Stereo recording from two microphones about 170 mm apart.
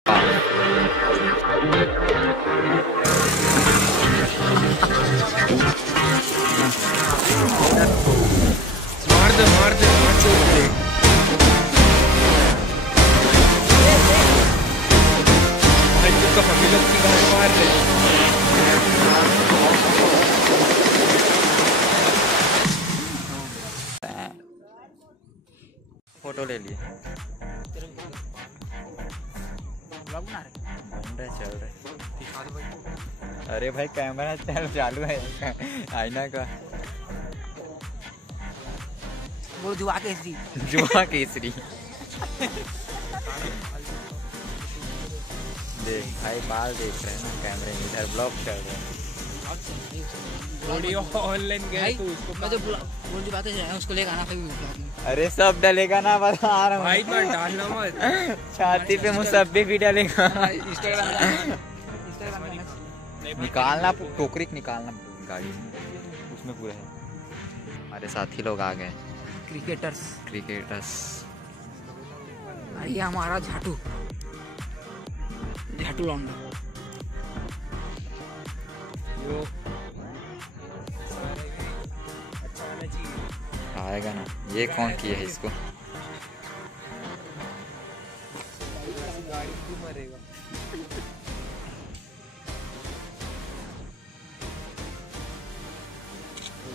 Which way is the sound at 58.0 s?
5° right (ahead or behind).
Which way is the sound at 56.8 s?
20° right (ahead or behind).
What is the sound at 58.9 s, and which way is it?
A man's voice, 5° right (ahead or behind).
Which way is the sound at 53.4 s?
45° right (ahead or behind).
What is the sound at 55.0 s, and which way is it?
Speech, 5° left (ahead or behind).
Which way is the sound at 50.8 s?
25° right (ahead or behind).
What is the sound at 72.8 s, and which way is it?
A man's voice, 20° right (ahead or behind).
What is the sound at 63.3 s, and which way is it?
A man's voice, 10° left (ahead or behind).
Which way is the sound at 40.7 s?
5° left (ahead or behind).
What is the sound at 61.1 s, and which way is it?
Speech, 10° left (ahead or behind).